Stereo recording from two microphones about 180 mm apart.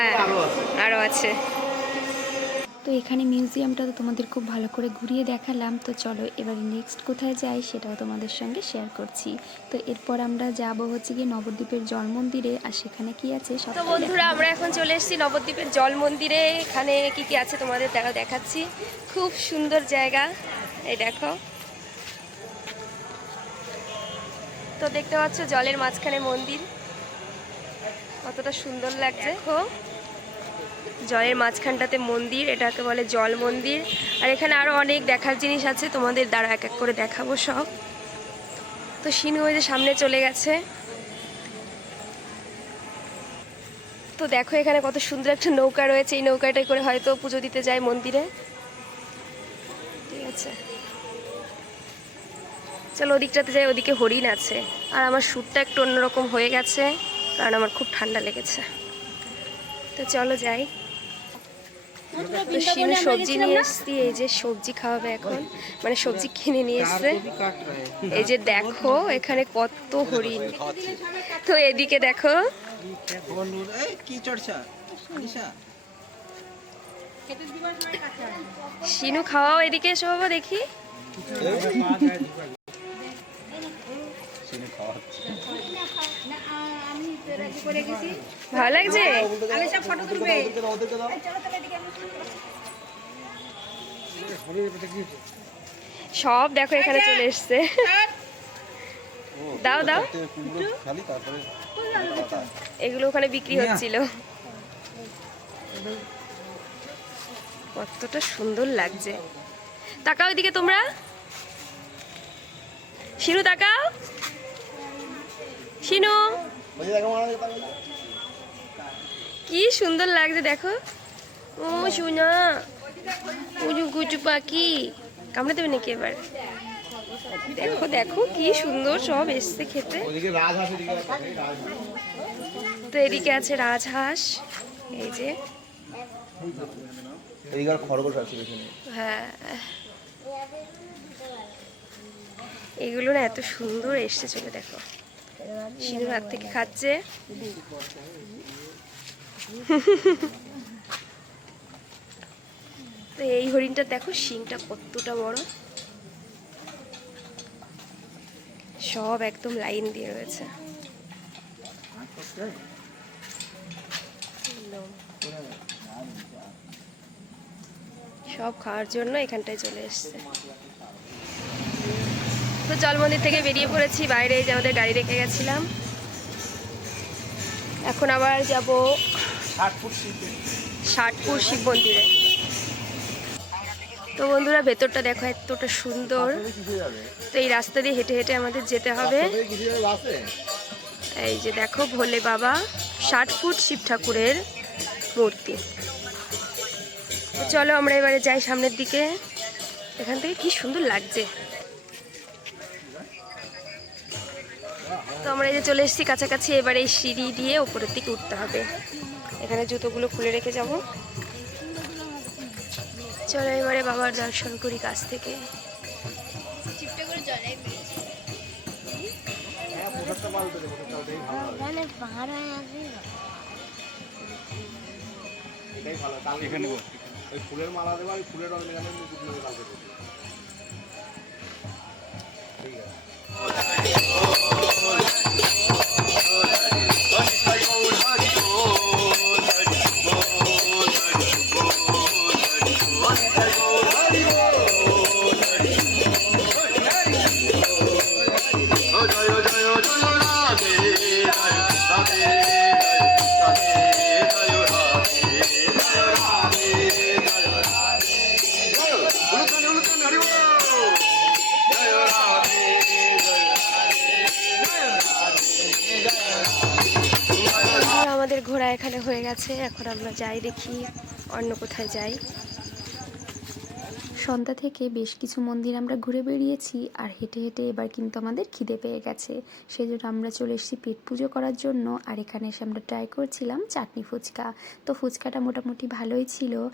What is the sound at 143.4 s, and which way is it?
Speech, 5° right (ahead or behind).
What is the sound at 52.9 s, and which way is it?
A woman's voice, 10° right (ahead or behind).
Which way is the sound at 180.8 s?
5° right (ahead or behind).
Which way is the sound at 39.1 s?
5° right (ahead or behind).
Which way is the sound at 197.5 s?
10° right (ahead or behind).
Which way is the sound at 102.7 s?
5° left (ahead or behind).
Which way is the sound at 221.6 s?
25° right (ahead or behind).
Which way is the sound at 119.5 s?
Centre (ahead or behind).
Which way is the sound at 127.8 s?
10° left (ahead or behind).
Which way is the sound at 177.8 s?
Centre (ahead or behind).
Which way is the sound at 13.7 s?
10° right (ahead or behind).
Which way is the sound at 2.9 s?
30° left (ahead or behind).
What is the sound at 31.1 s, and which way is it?
Speech, centre (ahead or behind).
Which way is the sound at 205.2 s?
5° right (ahead or behind).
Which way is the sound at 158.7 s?
5° left (ahead or behind).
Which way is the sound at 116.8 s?
20° right (ahead or behind).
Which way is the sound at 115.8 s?
Centre (ahead or behind).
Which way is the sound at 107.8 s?
Centre (ahead or behind).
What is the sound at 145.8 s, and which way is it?
A woman's voice, centre (ahead or behind).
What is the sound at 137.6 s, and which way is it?
Speech, 45° right (ahead or behind).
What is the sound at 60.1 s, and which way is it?
A woman's voice, centre (ahead or behind).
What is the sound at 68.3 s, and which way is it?
A woman's voice, centre (ahead or behind).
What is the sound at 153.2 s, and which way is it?
A woman's voice, 5° left (ahead or behind).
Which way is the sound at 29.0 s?
5° right (ahead or behind).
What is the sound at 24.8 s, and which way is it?
Speech, centre (ahead or behind).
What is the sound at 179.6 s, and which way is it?
A woman's voice, 10° right (ahead or behind).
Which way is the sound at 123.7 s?
5° left (ahead or behind).